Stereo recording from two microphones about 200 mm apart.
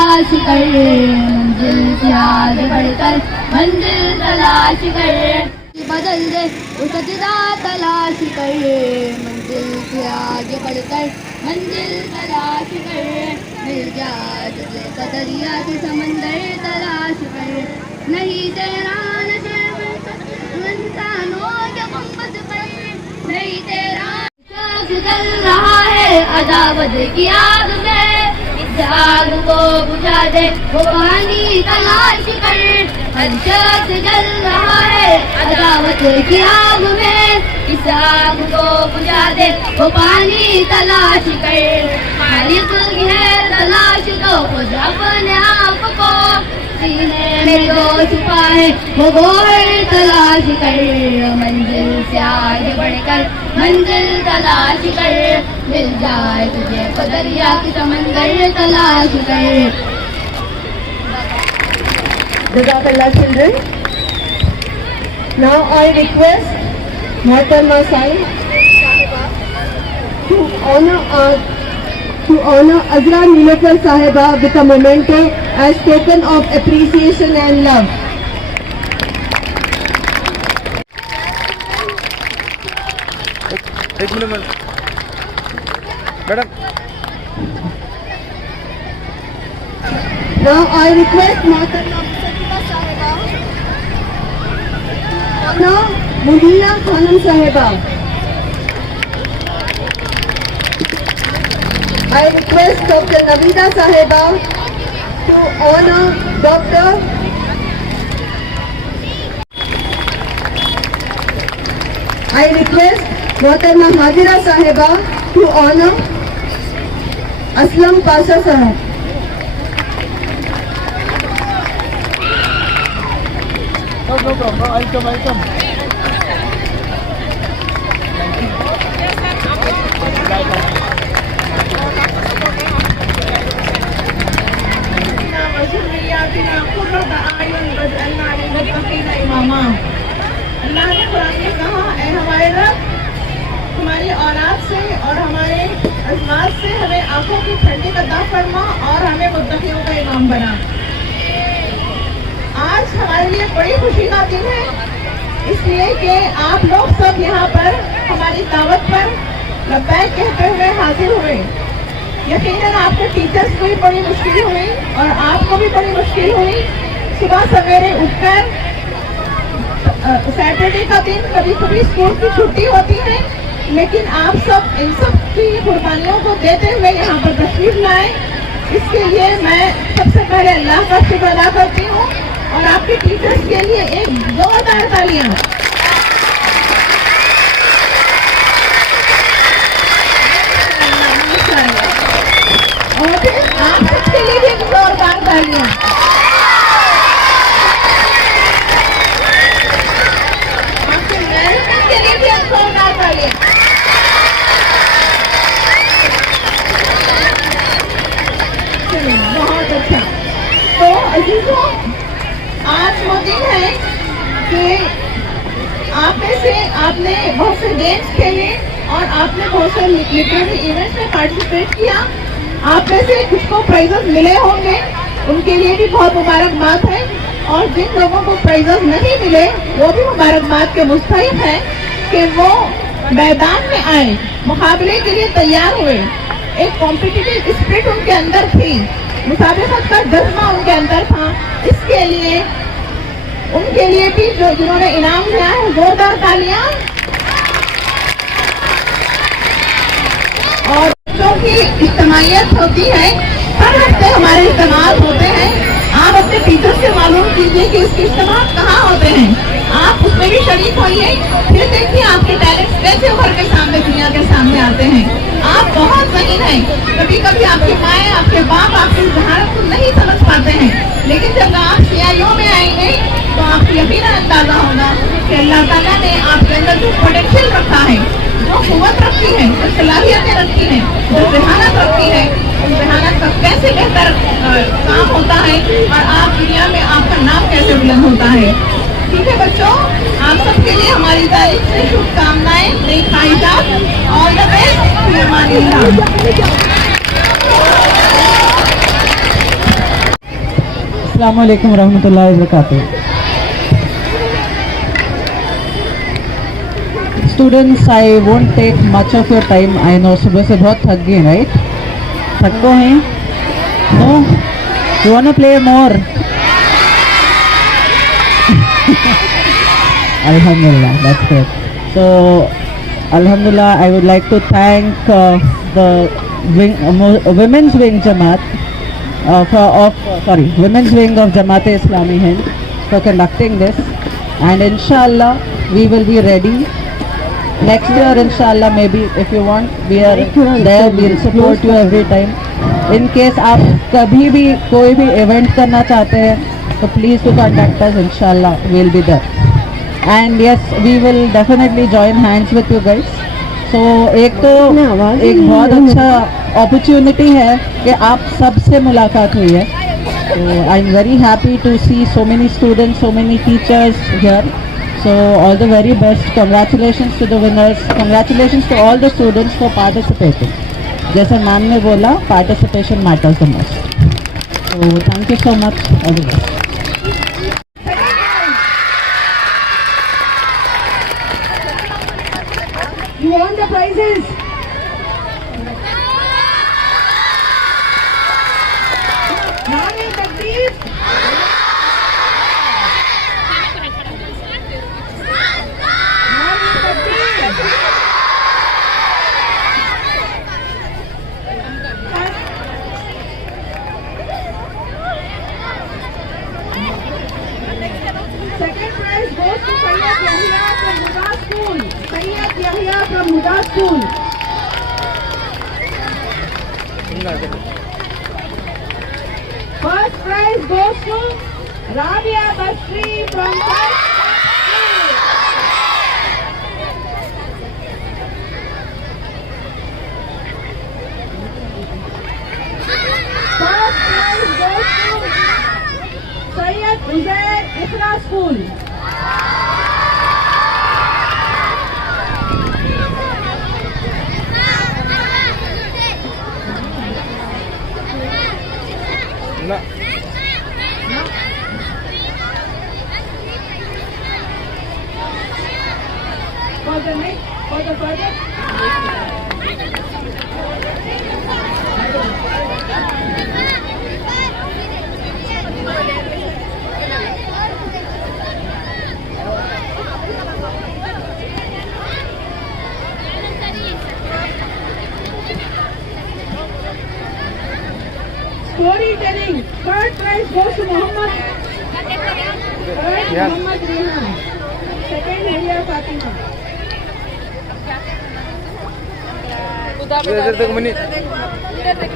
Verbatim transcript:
तलाश कर मंजिल से आगे बढ़कर मंजिल तलाश कर बदल दे उसका तलाश कर मंजिल से आगे बढ़कर मंजिल तलाश कर मिल जा तुझे दरिया के समंदर तलाश कर नहीं तेरा इंसानों के गुंबद पर नहीं तेरा जल रहा है अदावत की आग में इस आग को बुझा दे वो पानी तलाश कर हर शख्स जल रहा है अदावत की आग में इस आग को बुझा दे वो पानी तलाश कर खालिक की है तलाश तो खुद अपने आप को सीने में जो छुपा है वो गोर तलाश कर मंजिल से आगे बढ़कर मंजिल तलाश कर मिल जाए तुझे दरिया की समंदर तलाश कर Jazakallah children. Now I request Mohtarma Sai to honor our to honor Azra Nilofer Sahiba with a memento as token of appreciation and love. एक minute madam. Now I request Mohtarma Sahiba to honor Munira Khanum Sahiba. I request Doctor Navida Sahiba to honor Doctor I request Mohtarma Hajira Sahiba to honor Aslam Pasha Sahib. No, no, no, no, I'll come, I'll come. अल्लाह ने कुरान में कहा ऐ हमारे रब हमारी औलाद से और हमारे अज़मात से हमें आंखों की ठंडी अता फरमा और हमें मुत्तक़ियों का इमाम बना। आज हमारे लिए बड़ी खुशी का दिन है इसलिए कि आप लोग सब यहाँ पर हमारी दावत पर लब्बैक कहते हुए हाजिर हुए। यकीनन आपको टीचर्स को भी बड़ी मुश्किल हुई और आपको भी बड़ी मुश्किल हुई सुबह सवेरे उठकर। सैटरडे का दिन कभी कभी स्कूल की छुट्टी होती है लेकिन आप सब इन सब की कुर्बानियों को देते हुए यहाँ पर तशरीफ लाए। इसके लिए मैं सबसे पहले अल्लाह का शुक्र अदा करती हूँ और आपके टीचर्स के लिए एक जोरदार तालियां। और फिर आप सबके लिए भी एक जोरदार तालियां। बहुत अच्छा। तो अजीजों आज वो दिन है कि आप में से आपने बहुत से गेम्स खेले और आपने बहुत से लिटरेरी इवेंट्स में पार्टिसिपेट किया। आप में से कुछ को प्राइजेस मिले होंगे उनके लिए भी बहुत मुबारकबाद है और जिन लोगों को प्राइजेस नहीं मिले वो भी मुबारकबाद के मुस्तहिक है कि वो मैदान में आए, मुकाबले के लिए तैयार हुए। एक कॉम्पिटिटिव स्पिरिट उनके अंदर थी, मुसाबिकत का जज्बा उनके अंदर था। इसके लिए उनके लिए भी जो जिन्होंने इनाम दिया है जोरदार तालियां। और बच्चों की इज्तिमाइयत होती है, हर हफ्ते हमारे इज्तिमात होते हैं। आप अपने टीचर से मालूम कीजिए कि इसके इज्तिमात कहाँ होते हैं, आप उसमें भी शरीक होइए, फिर देखिए आपके टैलेंट्स कैसे उभर के सामने दुनिया के सामने आते हैं। आप बहुत ज़हीन हैं, कभी कभी आपकी माएँ आपके बाप आपकी जहारत को नहीं समझ पाते हैं, लेकिन जब आप सी आई ओ में आएंगे तो आपको यकीनन अंदाजा होगा कि अल्लाह ताला ने आपके अंदर जो पोटेंशियल रखा है, जो कुव्वत रखी है, जो सलाहियतें रखी हैं, जो जहानत रखी है, उस जहानत का कैसे बेहतर काम होता है और आप दुनिया में आपका नाम कैसे बुलंद होता है। ठीक है बच्चों, आप सबके लिए हमारी तारीफ से शुभकामनाएं, नई ख्वाहिशात, ऑल द बेस्ट। अस्सलाम वालेकुम रहमतुल्लाहि व बरकातुहू। Students, I won't take much of your time. I know सुबह से बहुत थक गए, right? थक तो हैं? No? You wanna play more? Alhamdulillah, that's good. So, Alhamdulillah, I would like to thank uh, the wing, uh, Women's Wing Jamaat uh, for of uh, sorry, Women's Wing of Jamaat-e-Islami Hind for conducting this, and inshallah we will be ready next year. Inshallah, maybe if you want, we are there. We'll support you every time. In case आप कभी भी कोई भी event करना चाहते हैं, तो please to contact us. Inshallah, we'll be there. And yes, we will definitely join hands with you guys. So एक तो एक बहुत अच्छा opportunity है कि आप सबसे मुलाकात हुई है. So I'm very happy to see so many students, so many teachers here. So all the very best. Congratulations to the winners. Congratulations to all the students for participating. जैसे मैम ने बोला, participation matters the most. So thank you so much. All the best. You want the prizes? Nare takbir. Second prize goes to Sayyid Yahya from Huda School. Sayyid Yahya from Huda School. First prize goes to Rabia Basri from First School. First prize goes to Sayyid Uzair Iqra School. No. For the next, for the project. Storytelling. Third prize goes to Muhammad. Third, yes. Muhammad Rehan. Second, Hiya Fatima. इधर तक money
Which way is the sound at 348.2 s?
30° left (ahead or behind).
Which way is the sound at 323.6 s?
35° left (ahead or behind).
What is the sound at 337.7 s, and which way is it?
Speech, 25° left (ahead or behind).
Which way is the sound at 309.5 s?
30° left (ahead or behind).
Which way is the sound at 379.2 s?
55° right (ahead or behind).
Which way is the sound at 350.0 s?
25° left (ahead or behind).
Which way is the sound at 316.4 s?
45° right (ahead or behind).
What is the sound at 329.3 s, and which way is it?
A man's voice, 35° left (ahead or behind).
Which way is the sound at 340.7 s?
30° left (ahead or behind).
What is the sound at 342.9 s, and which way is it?
Speech, 30° left (ahead or behind).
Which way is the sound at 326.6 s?
35° left (ahead or behind).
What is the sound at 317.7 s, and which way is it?
Crowd, 55° right (ahead or behind).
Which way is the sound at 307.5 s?
30° left (ahead or behind).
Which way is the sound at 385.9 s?
50° right (ahead or behind).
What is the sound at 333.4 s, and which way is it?
A man's voice, 30° left (ahead or behind).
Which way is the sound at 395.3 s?
60° right (ahead or behind).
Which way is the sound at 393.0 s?
55° right (ahead or behind).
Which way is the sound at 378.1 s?
50° right (ahead or behind).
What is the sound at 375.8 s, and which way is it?
Speech, 40° right (ahead or behind).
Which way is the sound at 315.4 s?
35° left (ahead or behind).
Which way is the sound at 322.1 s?
35° left (ahead or behind).